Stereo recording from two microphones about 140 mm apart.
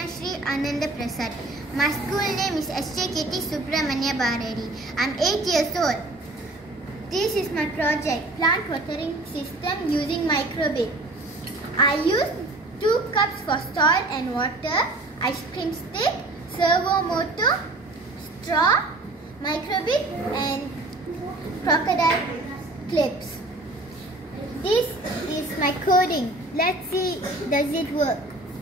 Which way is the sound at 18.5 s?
25° left (ahead or behind).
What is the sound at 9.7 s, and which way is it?
A child's voice, 35° left (ahead or behind).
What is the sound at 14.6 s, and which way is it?
A child's voice, 35° left (ahead or behind).